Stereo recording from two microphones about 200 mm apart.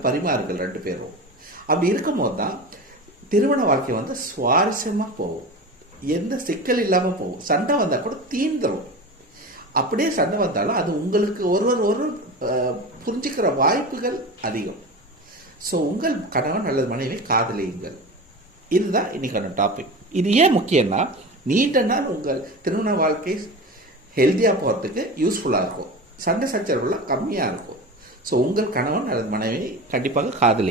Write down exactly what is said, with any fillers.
பரிமாறுகள் ரெண்டு பேரும். அப்படி இருக்கும்போது தான் திருமண வாழ்க்கை வந்து சுவாரஸ்யமா போகும், எந்த சிக்கல் இல்லாம போகும். சண்டை வந்தா கூட தீந்துரும். அப்படியே சண்டை வந்தாலும் அது உங்களுக்கு ஒருவர் ஒருவர் புரிஞ்சுக்கிற வாய்ப்புகள் அதிகம். ஸோ உங்கள் கணவன் அல்லது மனைவி காதலியுங்கள். இதுதான் இன்னைக்கான டாபிக். இது ஏன் முக்கியம்னா, நீண்ட நாள் உங்கள் திருமண வாழ்க்கை ஹெல்த்தியாக போகிறதுக்கு யூஸ்ஃபுல்லாக இருக்கும், சண்டை சச்சரவுலாம் கம்மியாக இருக்கும். ஸோ உங்கள் கணவன் அல்லது மனைவி கண்டிப்பாக காதலி.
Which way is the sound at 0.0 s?
45° right (ahead or behind).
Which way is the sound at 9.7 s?
45° right (ahead or behind).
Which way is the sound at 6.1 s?
45° right (ahead or behind).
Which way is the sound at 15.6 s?
45° right (ahead or behind).